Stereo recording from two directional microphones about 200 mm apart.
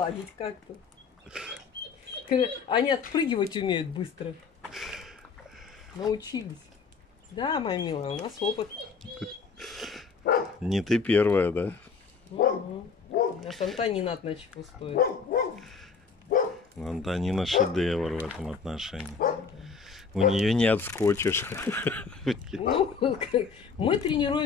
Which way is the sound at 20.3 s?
Centre (ahead or behind).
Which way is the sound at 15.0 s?
50° left (ahead or behind).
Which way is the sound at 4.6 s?
Centre (ahead or behind).